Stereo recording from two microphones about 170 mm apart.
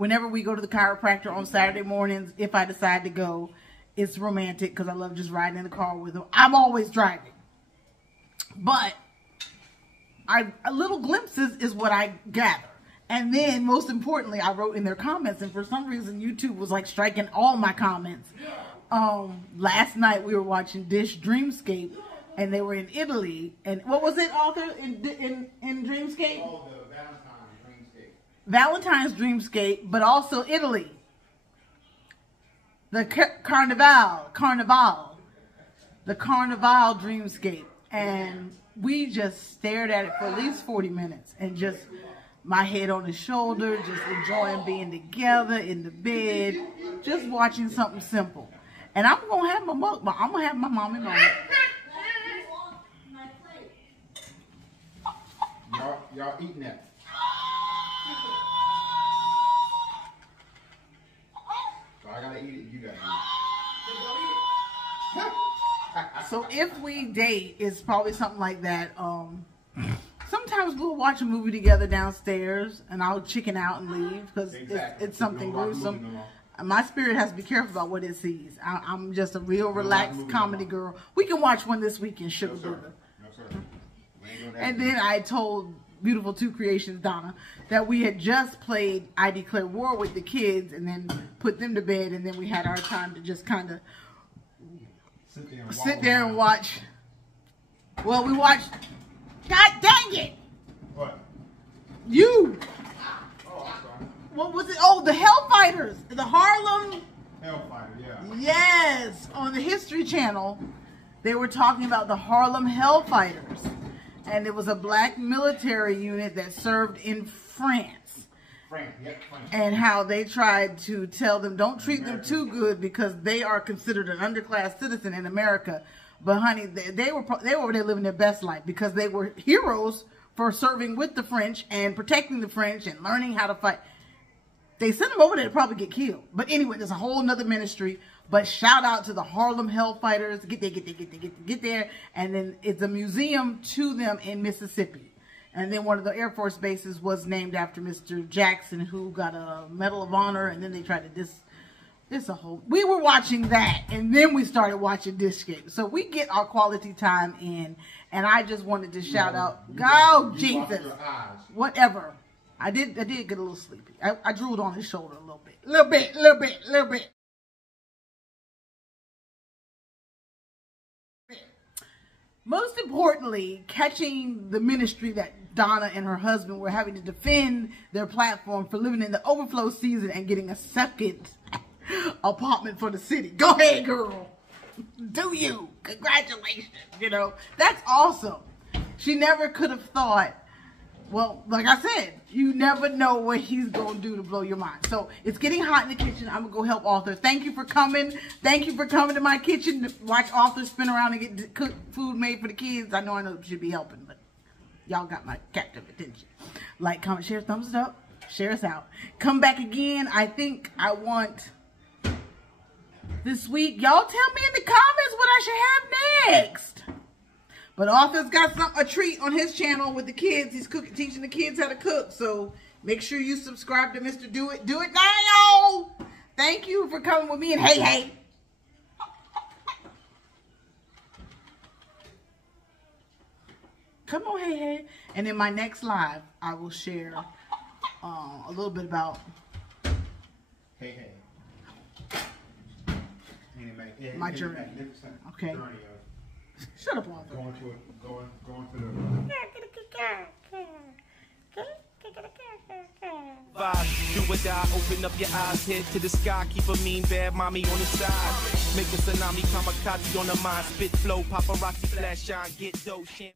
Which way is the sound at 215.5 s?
10° right (ahead or behind).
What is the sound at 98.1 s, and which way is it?
A woman's voice, 5° right (ahead or behind).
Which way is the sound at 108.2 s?
Centre (ahead or behind).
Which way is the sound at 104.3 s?
5° left (ahead or behind).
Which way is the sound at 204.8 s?
5° right (ahead or behind).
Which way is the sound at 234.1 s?
5° right (ahead or behind).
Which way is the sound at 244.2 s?
Centre (ahead or behind).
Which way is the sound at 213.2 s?
10° right (ahead or behind).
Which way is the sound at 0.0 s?
10° right (ahead or behind).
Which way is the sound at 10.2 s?
10° right (ahead or behind).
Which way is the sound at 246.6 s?
5° right (ahead or behind).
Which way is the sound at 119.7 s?
5° right (ahead or behind).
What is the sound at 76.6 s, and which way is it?
Speech, 5° right (ahead or behind).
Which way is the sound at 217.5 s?
10° right (ahead or behind).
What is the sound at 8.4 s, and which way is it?
Speech, 10° right (ahead or behind).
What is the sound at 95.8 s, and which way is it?
Speech, 5° right (ahead or behind).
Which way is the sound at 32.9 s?
10° right (ahead or behind).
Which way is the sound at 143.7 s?
5° right (ahead or behind).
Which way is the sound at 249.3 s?
5° right (ahead or behind).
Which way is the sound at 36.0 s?
5° right (ahead or behind).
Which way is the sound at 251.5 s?
5° right (ahead or behind).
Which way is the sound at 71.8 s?
5° right (ahead or behind).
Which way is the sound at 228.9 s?
15° right (ahead or behind).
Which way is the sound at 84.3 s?
10° right (ahead or behind).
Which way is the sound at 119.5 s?
5° right (ahead or behind).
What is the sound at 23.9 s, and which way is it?
Speech, 10° right (ahead or behind).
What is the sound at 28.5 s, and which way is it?
Speech, 5° right (ahead or behind).